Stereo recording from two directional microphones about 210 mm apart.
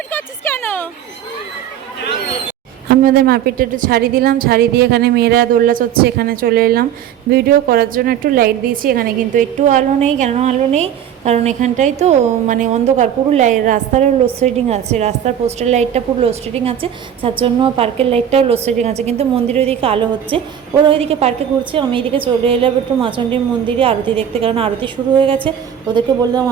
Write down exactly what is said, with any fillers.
আমি ওদের মারপিটটা একটু ছাড়ি দিলাম, ছাড়ি দিয়ে এখানে মেয়েরা দোল্লা চড়ছে, এখানে চলে এলাম ভিডিও করার জন্য। একটু লাইট দিয়েছি, এখানে কিন্তু একটু আলো নেই। কেন আলো নেই? কারণ এখানটাই তো মানে অন্ধকার, পুরো লাইট, রাস্তারও লোডশেডিং আছে, রাস্তার পোস্টার লাইটটা পুরো লোডশেডিং আছে, তার জন্য পার্কের লাইটটাও লোডশেডিং আছে, কিন্তু মন্দিরের ওইদিকে আলো হচ্ছে। ওরা ওইদিকে পার্কে ঘুরছে, আমি এইদিকে চলে এলাম একটু মাচণ্ডীর মন্দিরে আরতি দেখতে, কারণ আরতি শুরু হয়ে গেছে। ওদেরকে বললাম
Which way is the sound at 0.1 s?
10° left (ahead or behind).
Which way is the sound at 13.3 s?
35° right (ahead or behind).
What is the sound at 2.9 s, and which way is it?
A woman's voice, 45° right (ahead or behind).